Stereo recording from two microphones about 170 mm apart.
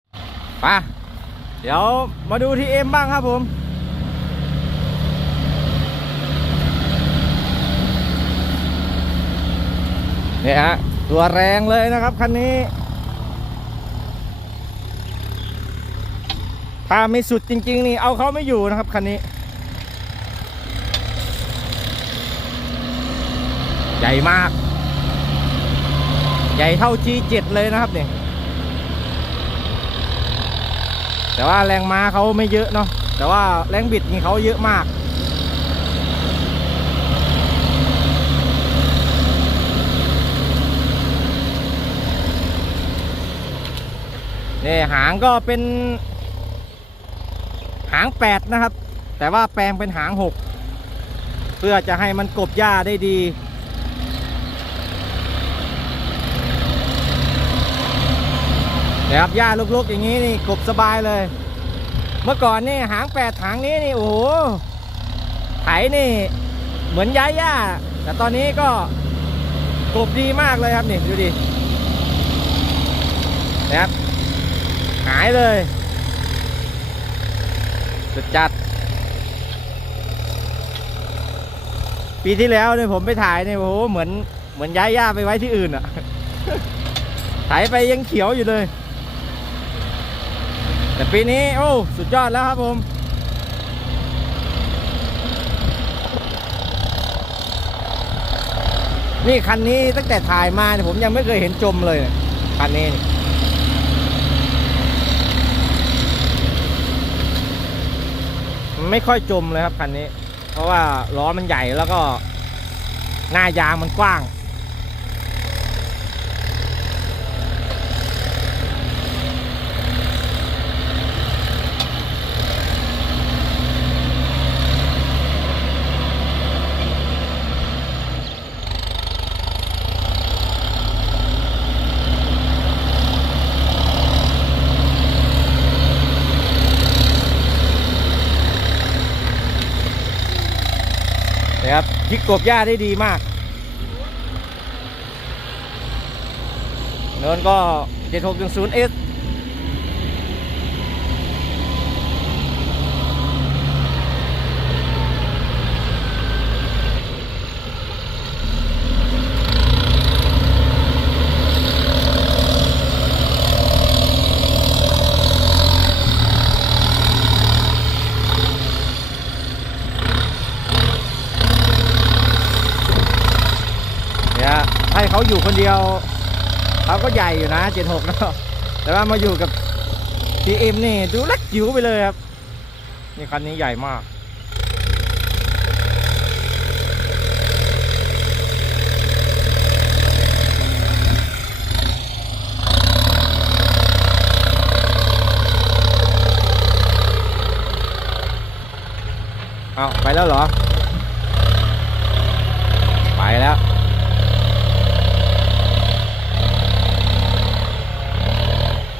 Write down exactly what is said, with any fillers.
มาเดี๋ยวมาดูทีเอ็มบ้างครับผมเนี่ยฮะตัวแรงเลยนะครับคันนี้ถ้าไม่สุดจริงๆนี่เอาเขาไม่อยู่นะครับคันนี้ใหญ่มากใหญ่เท่า จี เจ็ด เลยนะครับนี่แต่ว่าแรงม้าเขาไม่เยอะเนาะแต่ว่าแรงบิดนี่เขาเยอะมากนี่หางก็เป็นหางแปดนะครับแต่ว่าแปลงเป็นหางหกเพื่อจะให้มันกบหญ้าได้ดีนะครับหญ้าลุกๆอย่างนี้นี่กบสบายเลยเมื่อก่อนนี่หางแปดหางนี้นี่โอ้โหไถนี่เหมือนย้ายหญ้าแต่ตอนนี้ก็กบดีมากเลยครับนี่ดูดินะครับหายเลยสุดจัดปีที่แล้วเนี่ยผมไปถ่ายเนี่ยโอ้โหเหมือนเหมือนย้ายหญ้าไปไว้ที่อื่นอ่ะถ่ายไปยังเขียวอยู่เลยแต่ปีนี้โอ้สุดยอดแล้วครับผมนี่คันนี้ตั้งแต่ถ่ายมาเนี่ยผมยังไม่เคยเห็นจมเลยคันนี้ไม่ค่อยจมเลยครับคันนี้เพราะว่าล้อมันใหญ่แล้วก็หน้ายางมันกว้างครับพลิกกบหญ้าได้ดีมากเนินก็เจ็ดหกหนึ่งศูนย์ เอส ให้เขาอยู่คนเดียวเขาก็ใหญ่อยู่นะเจ็ดหกนะแต่ว่ามาอยู่กับ ที เอ็ม นี่ดูเล็กจิ๋วไปเลยครับนี่คันนี้ใหญ่มากเอาไปแล้วเหรอไปแล้ว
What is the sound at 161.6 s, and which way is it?
Vehicle, 30° left (ahead or behind).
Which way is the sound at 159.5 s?
5° left (ahead or behind).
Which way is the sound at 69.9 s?
10° left (ahead or behind).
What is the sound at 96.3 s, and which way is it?
Vehicle, 40° left (ahead or behind).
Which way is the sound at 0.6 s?
10° left (ahead or behind).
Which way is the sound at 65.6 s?
10° left (ahead or behind).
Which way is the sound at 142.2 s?
5° left (ahead or behind).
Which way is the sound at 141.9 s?
90° left.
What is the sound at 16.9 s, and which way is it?
Speech, 5° left (ahead or behind).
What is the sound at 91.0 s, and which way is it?
Speech, centre (ahead or behind).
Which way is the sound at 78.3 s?
5° left (ahead or behind).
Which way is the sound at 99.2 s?
10° left (ahead or behind).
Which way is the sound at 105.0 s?
90° left.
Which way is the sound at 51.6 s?
10° left (ahead or behind).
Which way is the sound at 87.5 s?
Centre (ahead or behind).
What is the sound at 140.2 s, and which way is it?
Vehicle, 90° left.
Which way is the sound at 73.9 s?
90° left.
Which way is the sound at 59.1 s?
5° left (ahead or behind).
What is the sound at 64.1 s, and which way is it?
Speech, 20° left (ahead or behind).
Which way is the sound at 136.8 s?
80° left.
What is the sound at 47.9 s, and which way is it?
Speech, 10° left (ahead or behind).